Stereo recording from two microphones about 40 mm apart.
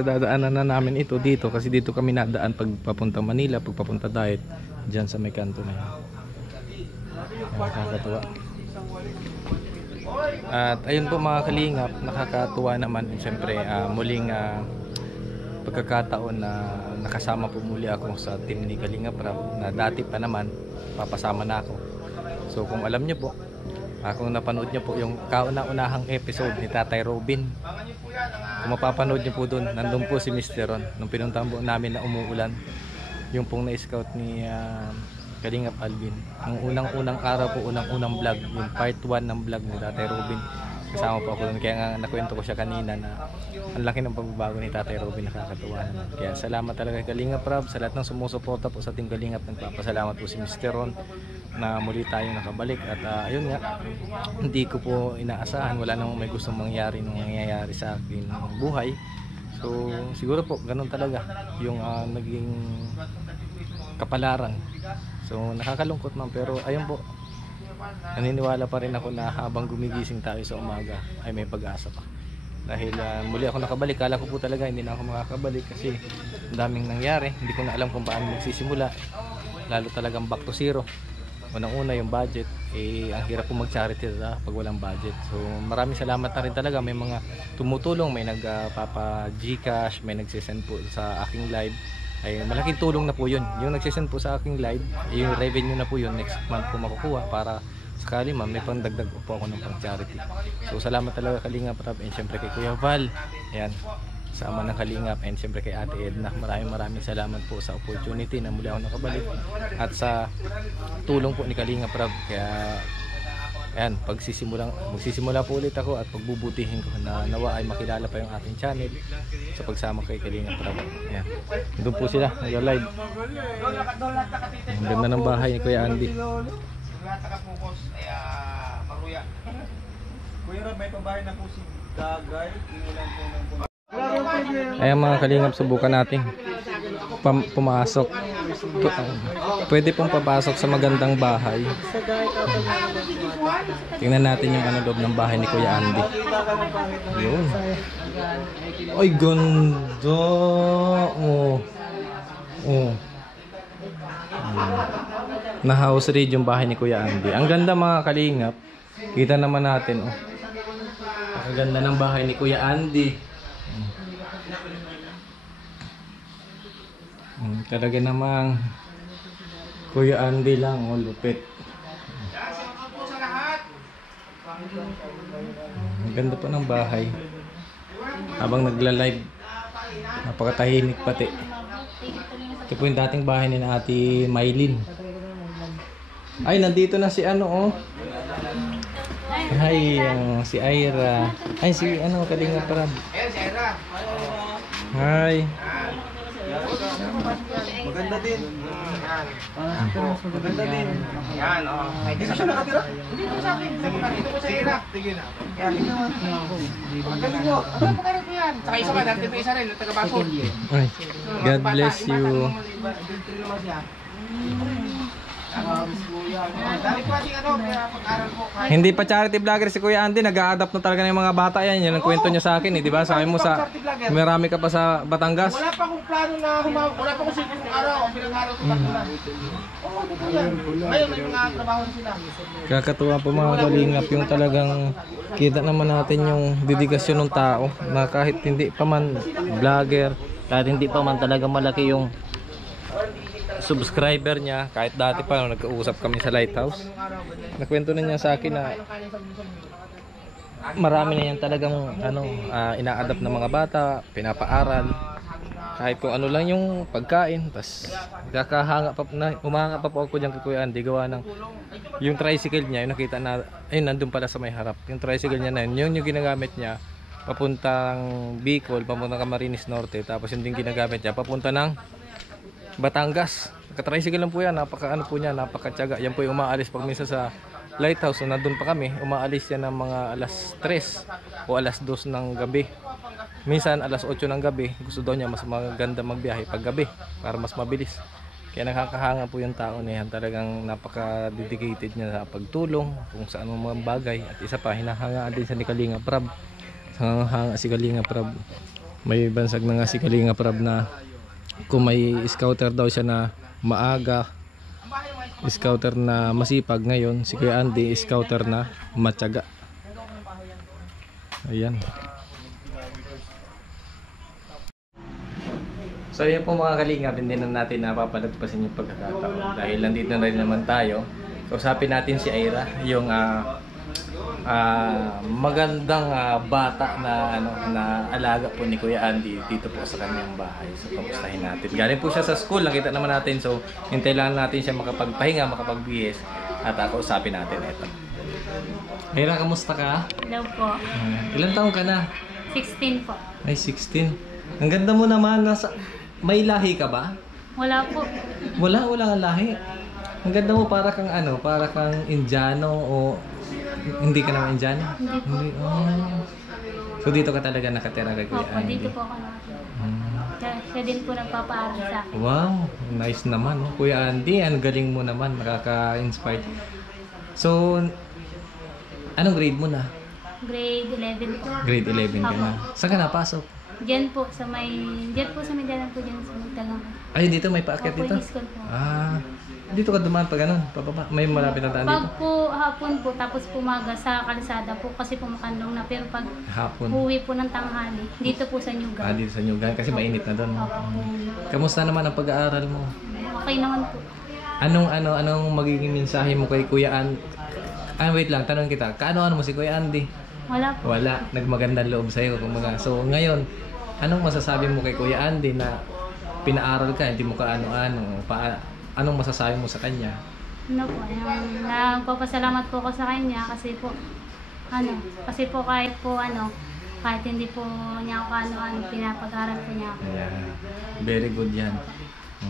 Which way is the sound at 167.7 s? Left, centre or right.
Right.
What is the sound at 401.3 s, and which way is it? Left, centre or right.
A man's voice, right.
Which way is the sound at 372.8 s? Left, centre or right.
Right.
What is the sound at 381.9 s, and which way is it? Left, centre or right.
A woman's voice, right.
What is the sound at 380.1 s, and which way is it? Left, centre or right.
Speech, right.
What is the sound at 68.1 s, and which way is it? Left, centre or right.
Speech, right.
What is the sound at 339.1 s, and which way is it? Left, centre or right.
A man's voice, right.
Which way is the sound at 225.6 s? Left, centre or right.
Right.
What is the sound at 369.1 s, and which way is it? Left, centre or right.
A man's voice, right.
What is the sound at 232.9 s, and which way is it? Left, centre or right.
Speech, right.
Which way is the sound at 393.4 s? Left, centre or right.
Right.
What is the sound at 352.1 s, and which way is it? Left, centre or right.
Speech, right.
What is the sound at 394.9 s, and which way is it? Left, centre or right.
A man's voice, right.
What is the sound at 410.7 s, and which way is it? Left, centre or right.
A woman's voice, right.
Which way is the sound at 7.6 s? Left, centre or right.
Right.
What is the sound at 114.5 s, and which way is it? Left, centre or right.
Speech, right.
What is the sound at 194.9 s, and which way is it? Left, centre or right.
Speech, centre.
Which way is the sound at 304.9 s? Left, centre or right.
Right.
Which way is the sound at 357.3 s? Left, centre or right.
Right.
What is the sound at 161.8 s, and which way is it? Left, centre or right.
A man's voice, right.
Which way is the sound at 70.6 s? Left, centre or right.
Right.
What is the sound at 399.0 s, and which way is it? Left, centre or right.
A man's voice, right.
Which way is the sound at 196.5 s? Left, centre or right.
Right.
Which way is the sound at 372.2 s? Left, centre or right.
Right.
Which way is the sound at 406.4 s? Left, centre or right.
Right.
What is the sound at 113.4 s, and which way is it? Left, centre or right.
Music, right.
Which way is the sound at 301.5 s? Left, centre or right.
Right.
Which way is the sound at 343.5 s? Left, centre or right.
Right.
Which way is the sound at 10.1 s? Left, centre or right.
Right.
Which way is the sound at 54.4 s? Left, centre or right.
Right.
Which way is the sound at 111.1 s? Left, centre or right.
Right.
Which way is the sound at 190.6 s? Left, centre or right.
Right.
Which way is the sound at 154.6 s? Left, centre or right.
Right.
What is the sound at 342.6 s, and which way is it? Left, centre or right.
Speech, right.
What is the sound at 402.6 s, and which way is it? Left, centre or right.
Speech, right.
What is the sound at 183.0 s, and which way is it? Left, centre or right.
Speech, right.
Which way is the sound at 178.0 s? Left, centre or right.
Right.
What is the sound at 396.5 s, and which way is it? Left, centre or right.
Speech, right.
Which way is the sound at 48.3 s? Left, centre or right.
Right.